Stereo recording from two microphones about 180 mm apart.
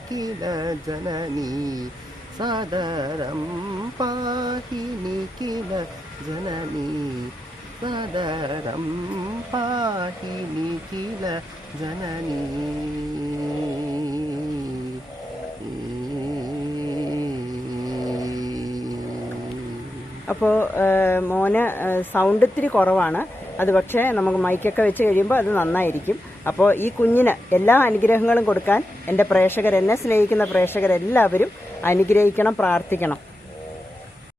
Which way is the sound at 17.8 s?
20° right (ahead or behind).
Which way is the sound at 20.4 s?
10° left (ahead or behind).